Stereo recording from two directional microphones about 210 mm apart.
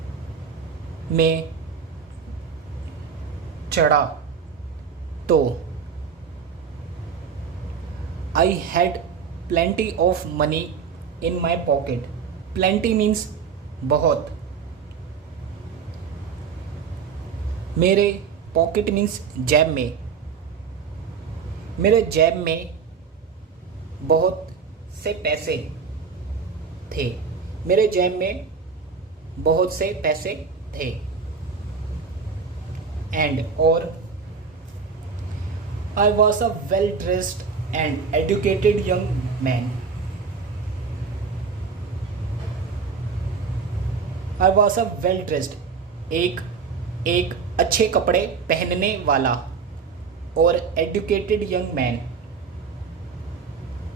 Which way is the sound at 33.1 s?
45° right (ahead or behind).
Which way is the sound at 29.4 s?
45° right (ahead or behind).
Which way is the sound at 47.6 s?
40° right (ahead or behind).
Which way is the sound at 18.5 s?
40° right (ahead or behind).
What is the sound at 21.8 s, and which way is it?
Speech, 50° right (ahead or behind).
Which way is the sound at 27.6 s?
45° right (ahead or behind).